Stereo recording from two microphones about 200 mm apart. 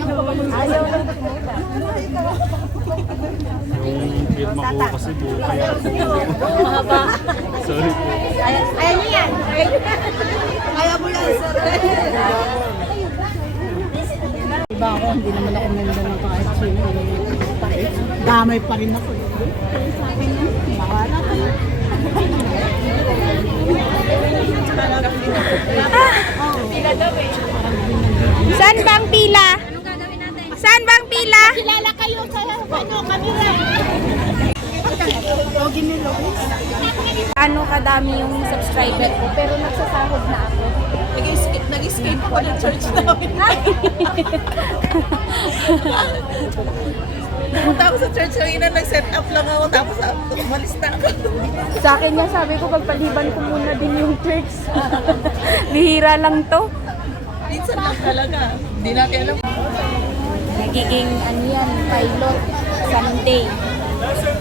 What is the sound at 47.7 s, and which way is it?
Speech, 45° left (ahead or behind).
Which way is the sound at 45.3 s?
25° right (ahead or behind).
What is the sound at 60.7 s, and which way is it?
Speech, 35° right (ahead or behind).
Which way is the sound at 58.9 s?
45° left (ahead or behind).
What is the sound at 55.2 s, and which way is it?
Speech, 15° right (ahead or behind).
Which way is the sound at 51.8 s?
15° right (ahead or behind).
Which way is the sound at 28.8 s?
15° left (ahead or behind).